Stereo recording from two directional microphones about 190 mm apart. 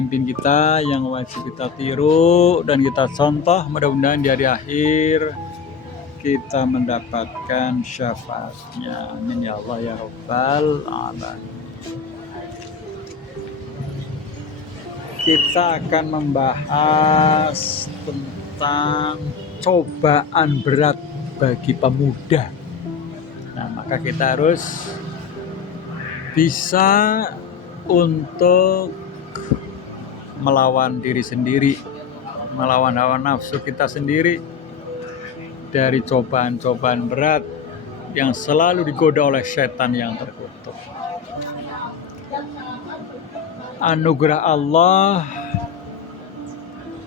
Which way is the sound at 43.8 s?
40° left (ahead or behind).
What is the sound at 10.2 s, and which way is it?
Speech, 30° left (ahead or behind).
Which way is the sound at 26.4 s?
45° left (ahead or behind).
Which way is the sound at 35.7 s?
35° left (ahead or behind).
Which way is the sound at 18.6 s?
25° left (ahead or behind).